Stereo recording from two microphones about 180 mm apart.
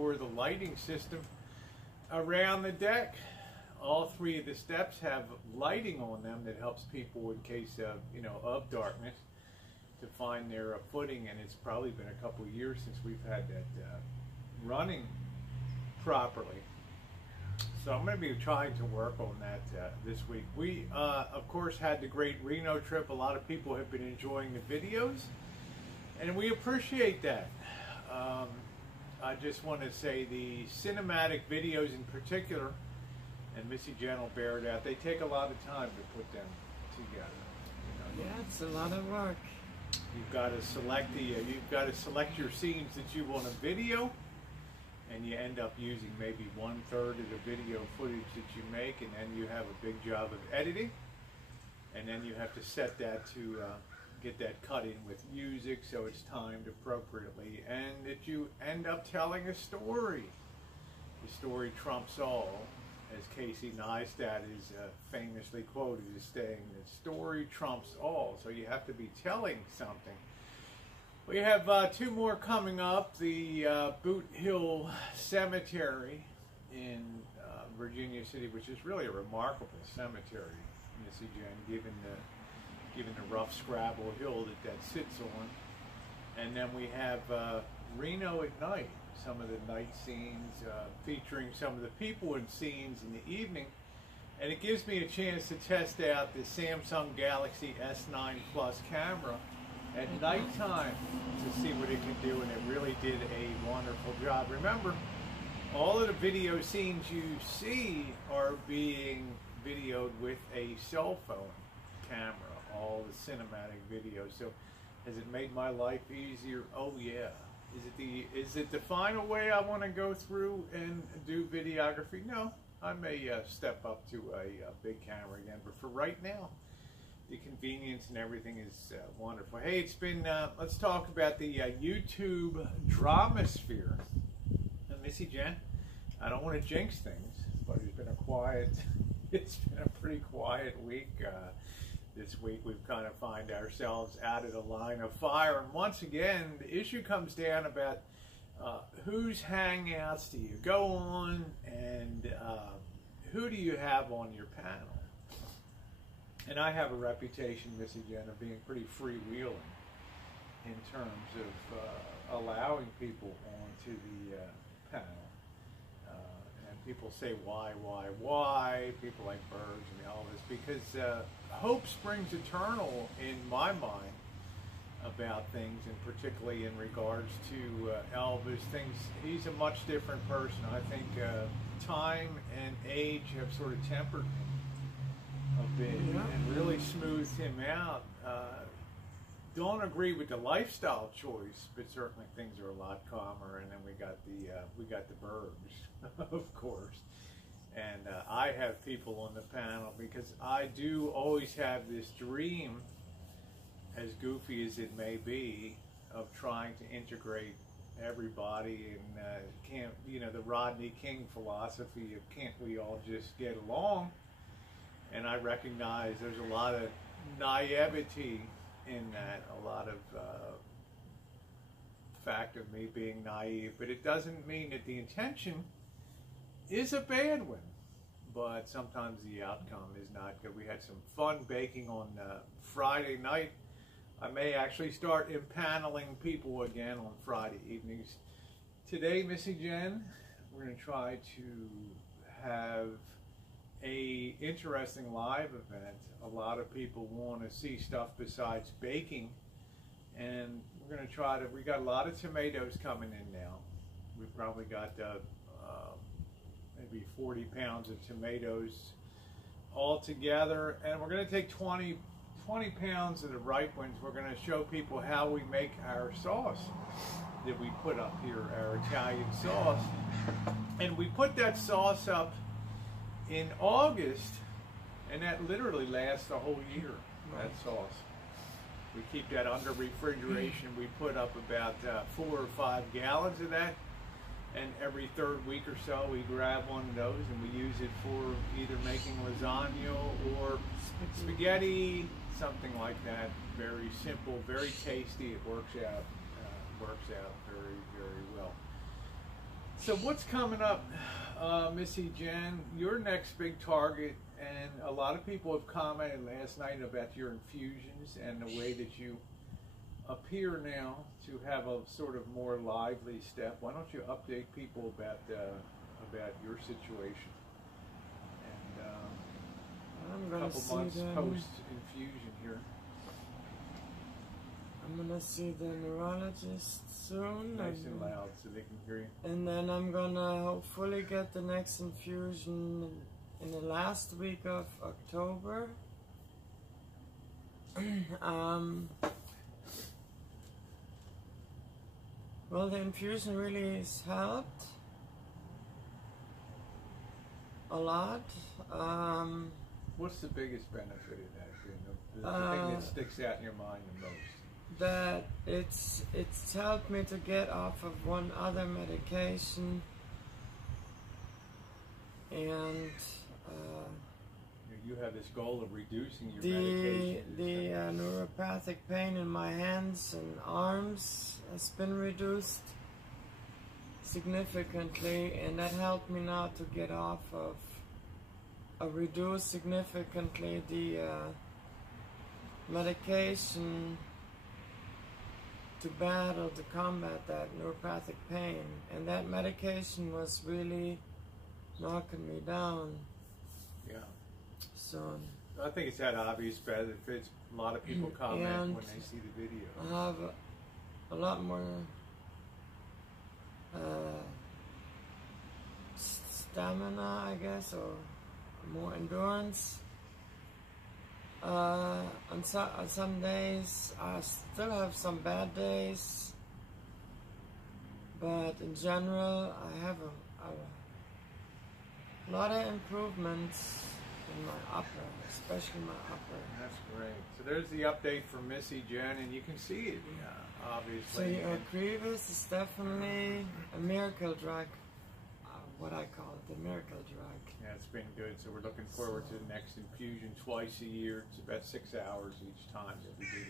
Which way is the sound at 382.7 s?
10° right (ahead or behind).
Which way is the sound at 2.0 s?
5° left (ahead or behind).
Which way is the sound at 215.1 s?
5° left (ahead or behind).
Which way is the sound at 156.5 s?
10° left (ahead or behind).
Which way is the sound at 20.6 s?
5° left (ahead or behind).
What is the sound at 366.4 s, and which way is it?
Speech, 10° right (ahead or behind).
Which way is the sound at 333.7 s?
10° right (ahead or behind).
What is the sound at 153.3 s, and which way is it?
Speech, 10° left (ahead or behind).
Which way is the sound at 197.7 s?
10° left (ahead or behind).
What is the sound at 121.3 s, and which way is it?
A man's voice, 10° left (ahead or behind).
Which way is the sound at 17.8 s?
10° left (ahead or behind).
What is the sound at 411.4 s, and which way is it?
Speech, 10° right (ahead or behind).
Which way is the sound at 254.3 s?
5° left (ahead or behind).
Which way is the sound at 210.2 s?
5° left (ahead or behind).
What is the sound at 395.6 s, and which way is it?
A man's voice, 10° left (ahead or behind).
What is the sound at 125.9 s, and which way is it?
A man's voice, 5° left (ahead or behind).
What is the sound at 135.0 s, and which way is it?
A man's voice, 10° left (ahead or behind).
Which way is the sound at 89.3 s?
5° left (ahead or behind).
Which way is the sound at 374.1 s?
10° right (ahead or behind).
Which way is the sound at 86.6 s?
5° left (ahead or behind).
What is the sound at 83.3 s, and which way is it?
Speech, 5° left (ahead or behind).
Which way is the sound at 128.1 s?
10° left (ahead or behind).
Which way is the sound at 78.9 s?
5° left (ahead or behind).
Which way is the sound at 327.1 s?
5° right (ahead or behind).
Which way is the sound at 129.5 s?
5° left (ahead or behind).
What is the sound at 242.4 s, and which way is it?
Speech, 5° left (ahead or behind).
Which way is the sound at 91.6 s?
10° left (ahead or behind).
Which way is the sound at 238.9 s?
5° left (ahead or behind).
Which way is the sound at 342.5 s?
10° right (ahead or behind).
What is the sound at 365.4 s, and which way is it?
Speech, 5° left (ahead or behind).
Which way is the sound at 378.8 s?
10° right (ahead or behind).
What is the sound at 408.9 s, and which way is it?
Speech, 10° right (ahead or behind).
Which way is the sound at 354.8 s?
10° right (ahead or behind).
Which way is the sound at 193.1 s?
5° left (ahead or behind).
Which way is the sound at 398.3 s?
10° right (ahead or behind).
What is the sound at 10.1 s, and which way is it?
Speech, 5° left (ahead or behind).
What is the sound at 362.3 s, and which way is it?
Speech, 10° right (ahead or behind).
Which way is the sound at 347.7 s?
10° right (ahead or behind).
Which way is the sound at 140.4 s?
5° left (ahead or behind).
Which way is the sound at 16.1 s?
5° left (ahead or behind).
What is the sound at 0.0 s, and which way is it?
Speech, 10° left (ahead or behind).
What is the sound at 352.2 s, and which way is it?
Speech, 10° right (ahead or behind).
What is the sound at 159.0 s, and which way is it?
Speech, 5° left (ahead or behind).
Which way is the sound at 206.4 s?
5° left (ahead or behind).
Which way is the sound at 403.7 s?
10° right (ahead or behind).